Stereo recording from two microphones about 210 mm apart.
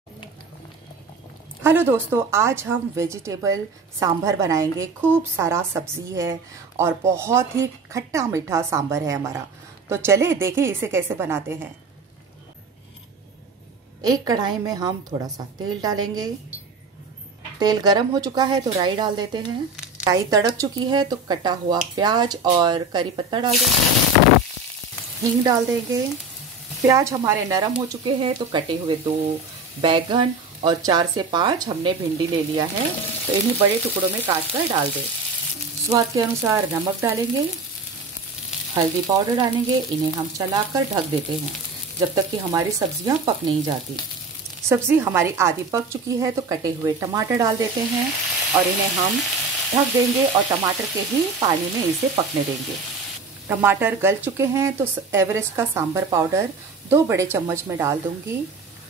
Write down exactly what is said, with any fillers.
Hello दोस्तों, आज हम वेजिटेबल सांभर बनाएंगे। खूब सारा सब्जी है और बहुत ही खट्टा मीठा सांभर है हमारा। तो चले देखें इसे कैसे बनाते हैं। एक कढ़ाई में हम थोड़ा सा तेल डालेंगे। तेल गरम हो चुका है तो राई डाल देते हैं। राई तड़क चुकी है तो कटा हुआ प्याज और करी पत्ता डाल देंगे। हींग डाल देंगे। प्याज हमारे नरम हो चुके हैं तो कटे हुए दो बैगन और चार से पाँच हमने भिंडी ले लिया है, तो इन्हें बड़े टुकड़ों में काट कर डाल दें। स्वाद के अनुसार नमक डालेंगे, हल्दी पाउडर डालेंगे। इन्हें हम चलाकर ढक देते हैं जब तक कि हमारी सब्जियां पक नहीं जाती। सब्जी हमारी आधी पक चुकी है तो कटे हुए टमाटर डाल देते हैं और इन्हें हम ढक देंगे और टमाटर के ही पानी में इसे पकने देंगे। टमाटर गल चुके हैं तो एवरेस्ट का सांभर पाउडर दो बड़े चम्मच में डाल दूंगी।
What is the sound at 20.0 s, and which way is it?
Speech, 15° right (ahead or behind).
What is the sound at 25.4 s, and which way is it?
Speech, 15° right (ahead or behind).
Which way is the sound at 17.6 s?
20° right (ahead or behind).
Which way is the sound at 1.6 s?
10° right (ahead or behind).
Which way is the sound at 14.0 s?
20° right (ahead or behind).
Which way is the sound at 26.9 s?
15° right (ahead or behind).